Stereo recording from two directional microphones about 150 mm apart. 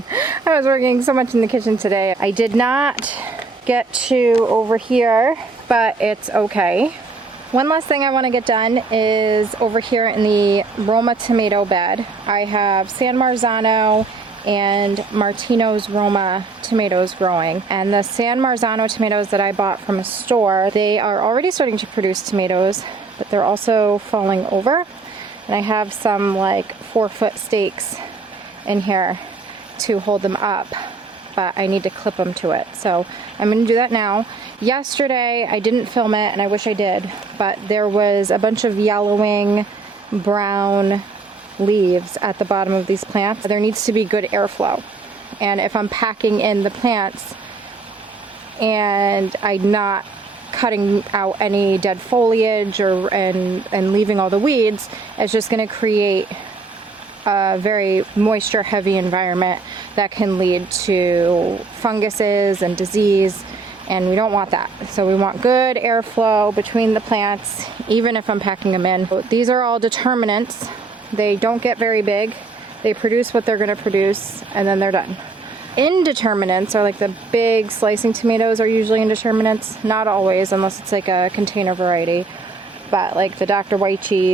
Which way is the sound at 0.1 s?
15° right (ahead or behind).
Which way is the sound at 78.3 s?
30° right (ahead or behind).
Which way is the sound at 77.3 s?
15° right (ahead or behind).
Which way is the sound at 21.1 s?
30° right (ahead or behind).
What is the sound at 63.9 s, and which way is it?
A woman's voice, 25° right (ahead or behind).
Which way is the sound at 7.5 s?
25° right (ahead or behind).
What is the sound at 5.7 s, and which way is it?
Speech, 5° right (ahead or behind).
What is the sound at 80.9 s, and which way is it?
A woman's voice, 30° right (ahead or behind).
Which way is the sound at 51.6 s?
15° right (ahead or behind).